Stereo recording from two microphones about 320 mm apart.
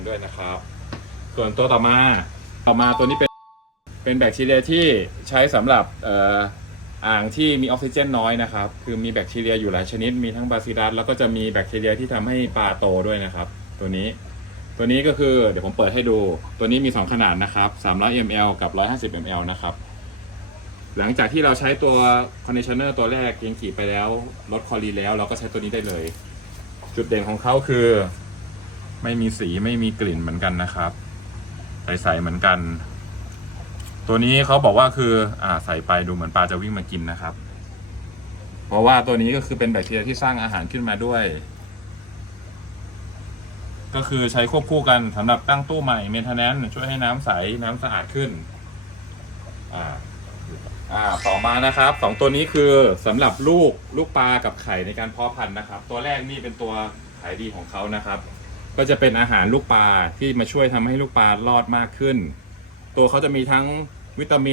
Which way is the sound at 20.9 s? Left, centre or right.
Right.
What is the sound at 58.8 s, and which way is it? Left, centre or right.
Speech, right.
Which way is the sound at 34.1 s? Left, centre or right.
Centre.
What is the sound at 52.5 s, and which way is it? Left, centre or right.
A man's voice, centre.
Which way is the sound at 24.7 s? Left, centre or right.
Centre.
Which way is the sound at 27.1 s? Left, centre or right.
Centre.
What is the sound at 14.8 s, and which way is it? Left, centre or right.
Speech, right.